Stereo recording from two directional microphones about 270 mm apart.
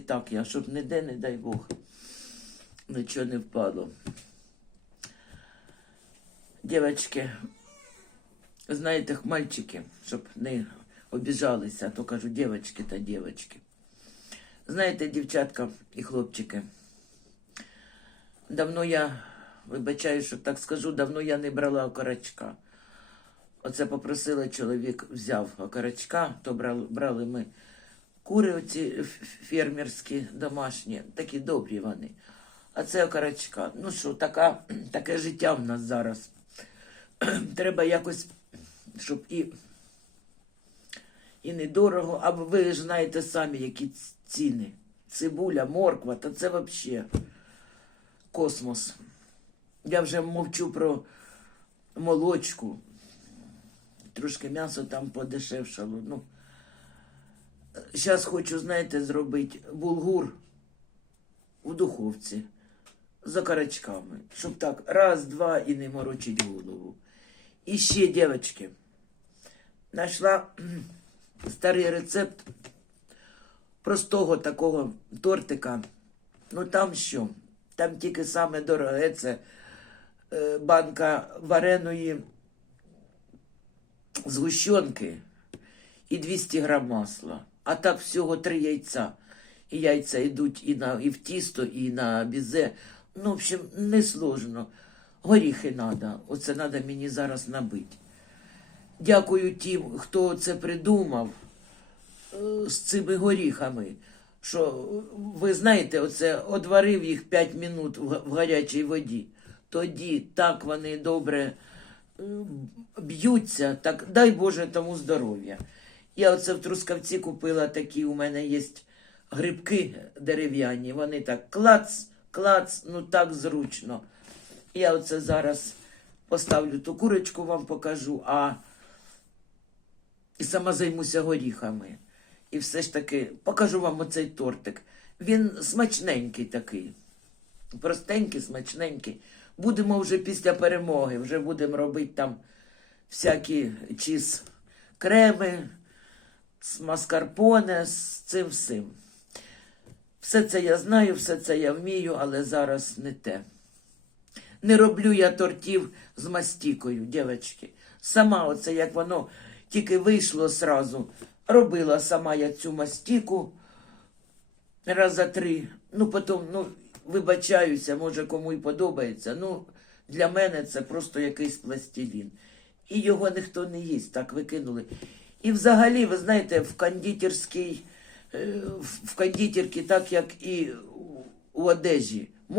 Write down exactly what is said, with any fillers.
Так, я, щоб ніде, не дай Бог, нічого не впало. Дівчатки, знаєте, мальчики, щоб не обіжалися, а то кажу, дівчатки та дівчатки. Знаєте, дівчатка і хлопчики, давно я, вибачаю, що так скажу, давно я не брала окорочка. Оце попросила, чоловік взяв окорочка, то брали, брали ми кури оці фермерські, домашні, такі добрі вони. А це окорочка. Ну що, така, таке життя в нас зараз. Треба якось, щоб і, і недорого, а ви ж знаєте самі, які ціни. Цибуля, морква, то це взагалі космос. Я вже мовчу про молочку. Трошки м'ясо там подешевшало. Ну, зараз хочу, знаєте, зробити булгур в духовці з окорочками. Щоб так раз, два і не морочить голову. І ще, дівчатки, знайшла старий рецепт простого такого тортика. Ну там що? Там тільки саме дороге, це е, банка вареної згущенки і двісті грам масла. А так всього три яйця. І яйця йдуть і, на, і в тісто, і на бізе. Ну, в общем, не сложно. Горіхи треба. Оце треба мені зараз набити. Дякую тим, хто це придумав е, з цими горіхами. Що, ви знаєте, оце одварив їх п'ять минут в гарячій воді. Тоді так вони добре б'ються, так дай Боже тому здоров'я. Я оце в Трускавці купила такі, у мене є грибки дерев'яні. Вони так клац, клац, ну так зручно. Я оце зараз поставлю ту курочку, вам покажу, а і сама займуся горіхами. І все ж таки покажу вам оцей тортик. Він смачненький такий. Простенький, смачненький. Будемо вже після перемоги, вже будемо робити там всякі чіз креми, з маскарпоне, з цим всім. Все це я знаю, все це я вмію, але зараз не те. Не роблю я тортів з мастікою, дівчатки. Сама оце, як воно тільки вийшло сразу, робила сама я цю мастіку раза три. Ну, потім, ну, вибачаюся, може кому й подобається. Ну, для мене це просто якийсь пластилін. І його ніхто не їсть, так викинули. І взагалі, ви знаєте, в кондитерській, в кондитерці, так як і в одежі,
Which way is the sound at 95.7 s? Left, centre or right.
Centre.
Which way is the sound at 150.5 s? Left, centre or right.
Centre.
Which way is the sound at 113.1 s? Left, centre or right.
Centre.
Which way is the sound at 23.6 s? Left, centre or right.
Centre.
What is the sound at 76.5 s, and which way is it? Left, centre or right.
Speech, centre.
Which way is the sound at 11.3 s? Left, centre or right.
Centre.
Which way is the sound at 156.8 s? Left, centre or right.
Centre.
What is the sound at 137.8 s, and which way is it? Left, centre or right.
Speech, centre.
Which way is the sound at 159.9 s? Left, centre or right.
Centre.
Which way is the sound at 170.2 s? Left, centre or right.
Left.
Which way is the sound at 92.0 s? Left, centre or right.
Centre.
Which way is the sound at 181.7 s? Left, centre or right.
Centre.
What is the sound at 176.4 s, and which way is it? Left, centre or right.
Speech, centre.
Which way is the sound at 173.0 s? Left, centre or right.
Left.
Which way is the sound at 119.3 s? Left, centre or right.
Left.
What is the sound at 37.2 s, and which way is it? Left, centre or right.
Speech, centre.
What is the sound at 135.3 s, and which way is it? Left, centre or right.
Speech, centre.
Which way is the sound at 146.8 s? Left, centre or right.
Centre.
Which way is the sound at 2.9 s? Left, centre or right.
Centre.